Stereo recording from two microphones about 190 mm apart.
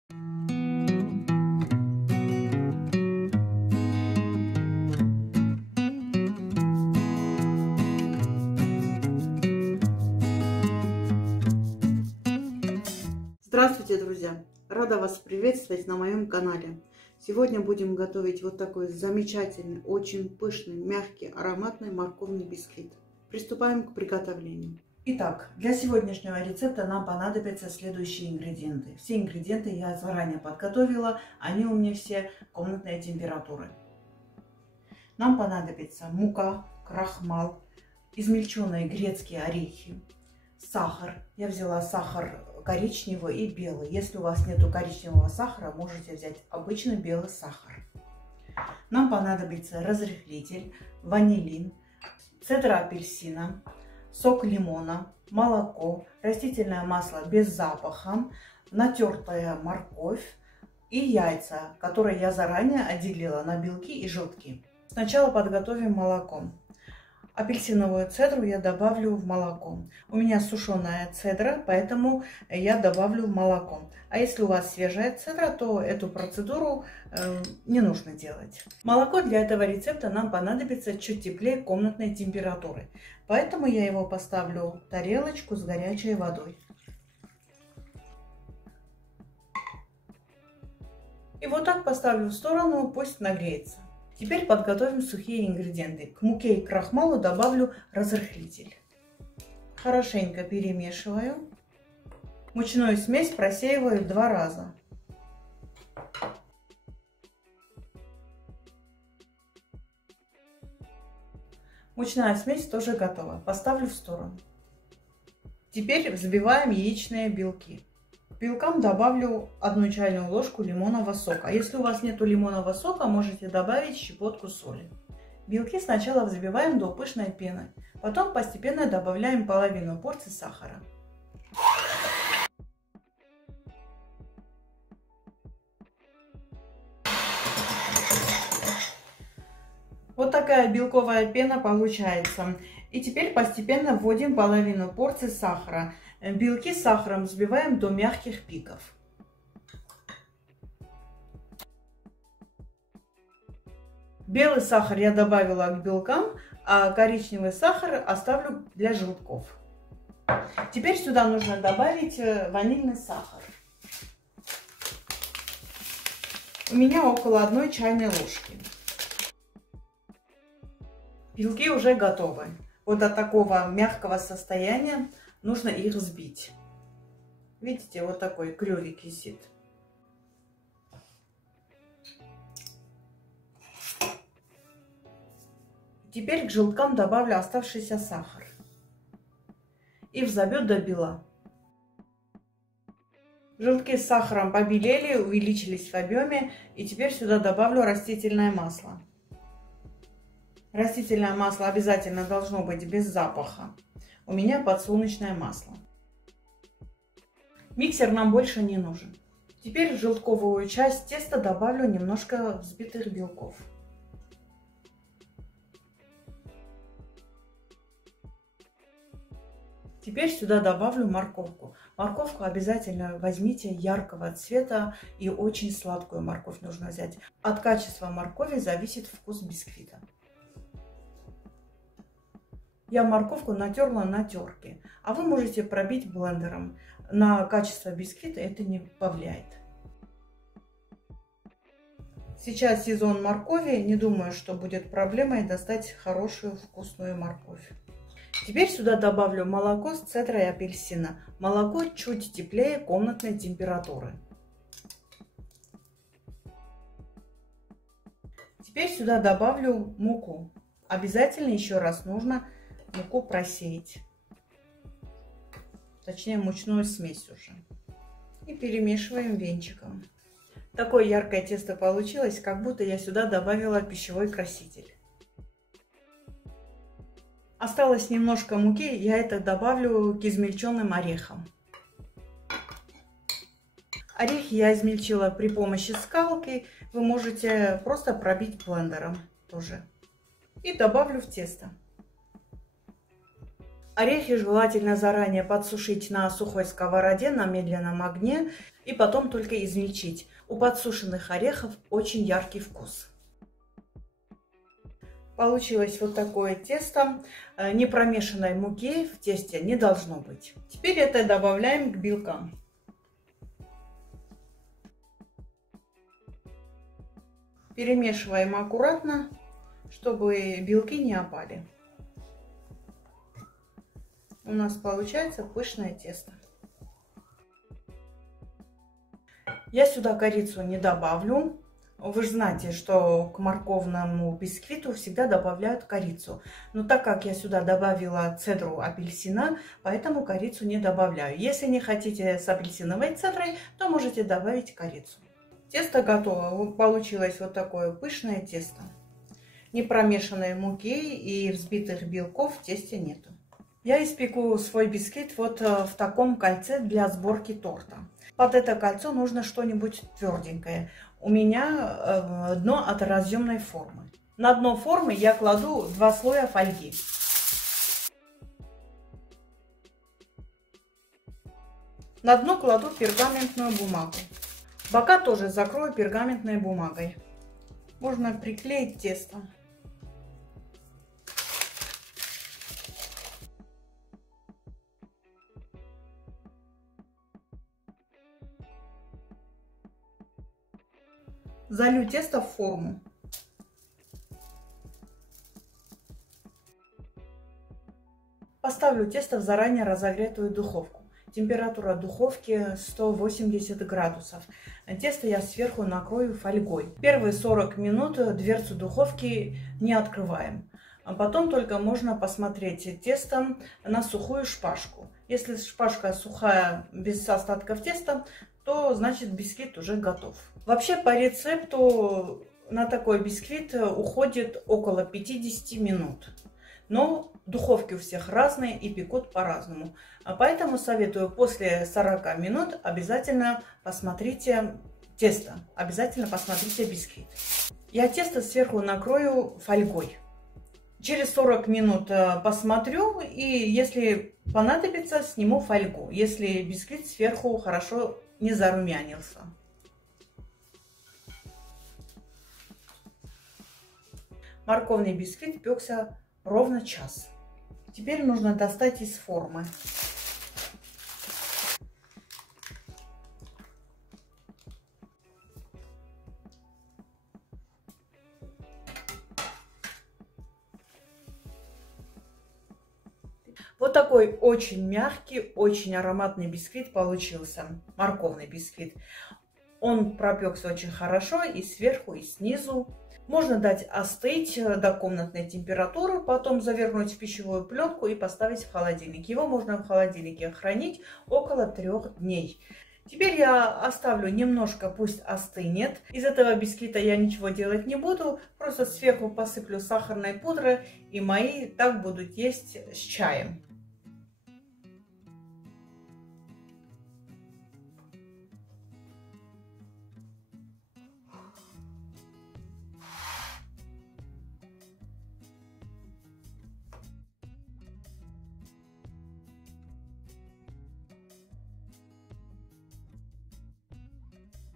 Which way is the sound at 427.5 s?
Centre (ahead or behind).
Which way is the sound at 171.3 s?
5° left (ahead or behind).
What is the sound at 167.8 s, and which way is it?
Speech, 5° right (ahead or behind).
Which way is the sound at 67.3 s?
Centre (ahead or behind).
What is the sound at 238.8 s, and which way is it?
Speech, centre (ahead or behind).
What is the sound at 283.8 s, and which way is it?
Music, centre (ahead or behind).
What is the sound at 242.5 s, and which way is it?
Speech, centre (ahead or behind).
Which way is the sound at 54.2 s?
Centre (ahead or behind).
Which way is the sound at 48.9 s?
Centre (ahead or behind).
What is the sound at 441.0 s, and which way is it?
Speech, 5° right (ahead or behind).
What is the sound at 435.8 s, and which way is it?
Speech, centre (ahead or behind).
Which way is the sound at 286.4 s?
5° right (ahead or behind).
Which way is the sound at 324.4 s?
5° left (ahead or behind).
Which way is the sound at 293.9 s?
Centre (ahead or behind).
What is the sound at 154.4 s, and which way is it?
Speech, centre (ahead or behind).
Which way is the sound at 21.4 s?
20° left (ahead or behind).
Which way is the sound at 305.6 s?
10° left (ahead or behind).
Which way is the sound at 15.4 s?
20° left (ahead or behind).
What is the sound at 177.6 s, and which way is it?
Speech, 10° left (ahead or behind).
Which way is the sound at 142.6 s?
5° right (ahead or behind).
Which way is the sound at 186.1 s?
Centre (ahead or behind).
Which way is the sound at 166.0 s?
5° right (ahead or behind).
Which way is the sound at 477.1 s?
5° right (ahead or behind).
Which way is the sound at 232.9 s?
Centre (ahead or behind).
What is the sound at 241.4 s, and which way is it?
Music, centre (ahead or behind).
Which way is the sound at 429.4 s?
Centre (ahead or behind).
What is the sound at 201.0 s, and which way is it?
A woman's voice, 5° right (ahead or behind).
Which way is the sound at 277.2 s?
5° right (ahead or behind).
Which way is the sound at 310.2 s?
Centre (ahead or behind).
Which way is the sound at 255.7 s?
Centre (ahead or behind).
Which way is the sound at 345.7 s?
10° left (ahead or behind).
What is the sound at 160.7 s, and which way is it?
Speech, centre (ahead or behind).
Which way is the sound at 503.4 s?
Centre (ahead or behind).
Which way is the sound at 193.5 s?
5° left (ahead or behind).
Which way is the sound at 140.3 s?
5° right (ahead or behind).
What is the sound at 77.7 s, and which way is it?
Speech, centre (ahead or behind).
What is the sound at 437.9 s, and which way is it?
Speech, centre (ahead or behind).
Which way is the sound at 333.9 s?
Centre (ahead or behind).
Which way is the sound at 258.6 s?
10° right (ahead or behind).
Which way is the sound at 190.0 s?
5° left (ahead or behind).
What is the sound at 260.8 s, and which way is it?
Speech, 5° right (ahead or behind).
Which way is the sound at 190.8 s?
5° left (ahead or behind).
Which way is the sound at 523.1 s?
Centre (ahead or behind).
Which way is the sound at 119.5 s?
5° right (ahead or behind).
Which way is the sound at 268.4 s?
Centre (ahead or behind).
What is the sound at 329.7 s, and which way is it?
Speech, centre (ahead or behind).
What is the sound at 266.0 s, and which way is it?
Speech, 5° right (ahead or behind).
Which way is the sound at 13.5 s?
20° left (ahead or behind).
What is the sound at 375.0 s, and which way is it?
Speech, centre (ahead or behind).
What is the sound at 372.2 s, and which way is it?
Speech, centre (ahead or behind).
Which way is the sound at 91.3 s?
Centre (ahead or behind).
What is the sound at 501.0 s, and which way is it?
Speech, 5° right (ahead or behind).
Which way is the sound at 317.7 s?
5° left (ahead or behind).